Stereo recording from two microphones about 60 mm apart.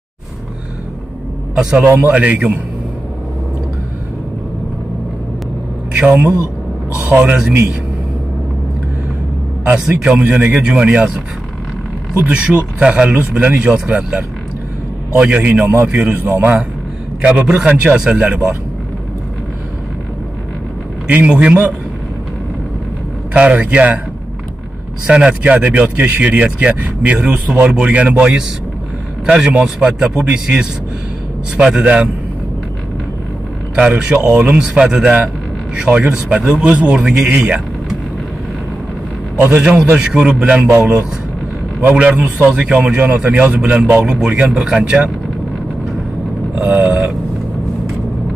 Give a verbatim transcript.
Assalomu alaykum. Komil Xorazmiy asli Komiljonaga Jumaniyazov xuddi shu taxallus bilan ijod qiladilar. Ogahinoma, Feruznoma kabi bir qancha asarlari bor. Eng muhimi tarixga, san'atga, adabiyotga, she'riyatga mehri ustuvor bo'lgani bois tarjimon sifatida, publisist sifatida, tarixchi olim sifatida, shoir sifatida o'z o'rniga ega. Otajon Xudoshukurov bilan bog'liq va ularning ustozi Komiljon Otaniyozov bilan bog'liq bo'lgan bir qancha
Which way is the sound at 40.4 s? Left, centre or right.
Right.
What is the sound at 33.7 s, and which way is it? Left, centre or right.
A man's voice, centre.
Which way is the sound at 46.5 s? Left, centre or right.
Right.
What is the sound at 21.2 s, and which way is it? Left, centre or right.
A man's voice, centre.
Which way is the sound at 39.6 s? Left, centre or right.
Centre.